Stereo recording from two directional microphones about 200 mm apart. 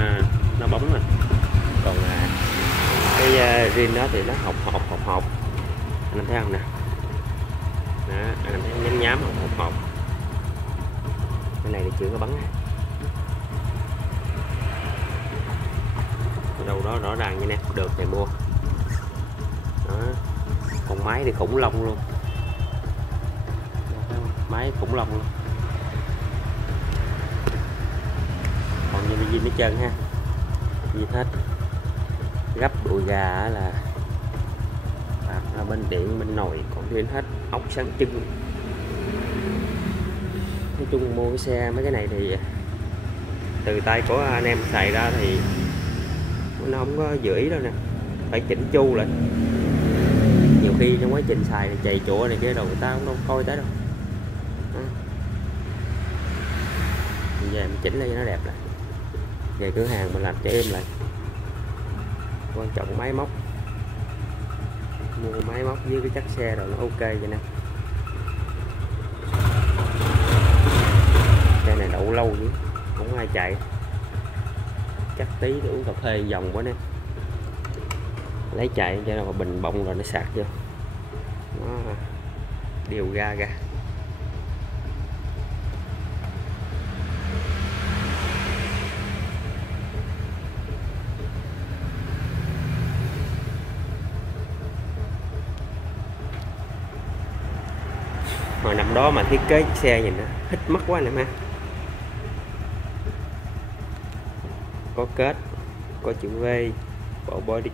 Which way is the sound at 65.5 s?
10° right (ahead or behind).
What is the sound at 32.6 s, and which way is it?
Speech, 15° right (ahead or behind).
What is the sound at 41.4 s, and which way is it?
Speech, 15° right (ahead or behind).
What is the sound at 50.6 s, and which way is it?
Speech, 15° right (ahead or behind).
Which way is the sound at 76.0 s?
25° right (ahead or behind).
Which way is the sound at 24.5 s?
20° right (ahead or behind).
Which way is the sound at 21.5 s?
15° right (ahead or behind).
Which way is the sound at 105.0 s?
5° right (ahead or behind).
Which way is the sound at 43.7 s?
10° right (ahead or behind).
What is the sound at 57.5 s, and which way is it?
Speech, 20° right (ahead or behind).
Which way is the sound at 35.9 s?
20° right (ahead or behind).